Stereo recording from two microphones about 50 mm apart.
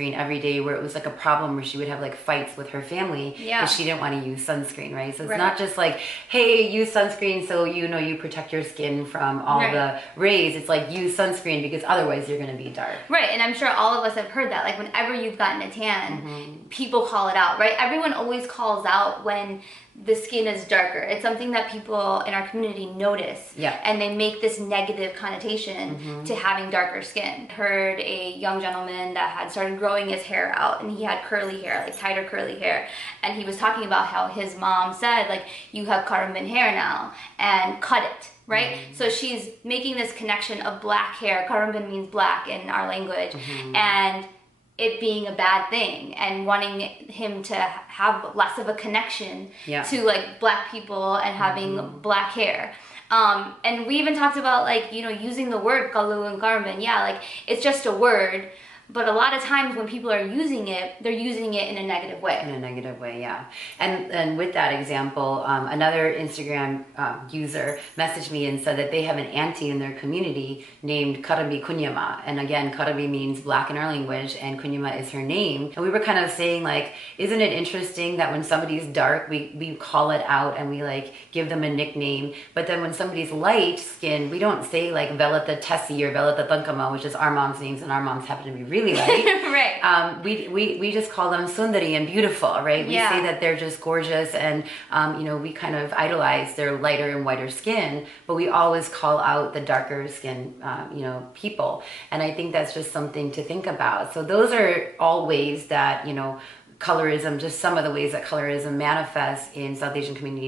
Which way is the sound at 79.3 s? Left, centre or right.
Centre.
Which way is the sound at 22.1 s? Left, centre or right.
Centre.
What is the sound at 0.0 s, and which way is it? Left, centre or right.
A woman's voice, centre.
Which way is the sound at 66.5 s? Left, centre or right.
Centre.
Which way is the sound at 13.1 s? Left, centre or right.
Centre.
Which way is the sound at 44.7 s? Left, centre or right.
Centre.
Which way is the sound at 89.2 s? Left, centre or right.
Centre.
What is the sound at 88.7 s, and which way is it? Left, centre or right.
Speech, centre.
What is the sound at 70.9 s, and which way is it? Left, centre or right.
A woman's voice, centre.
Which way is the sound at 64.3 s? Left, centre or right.
Centre.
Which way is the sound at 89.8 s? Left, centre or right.
Centre.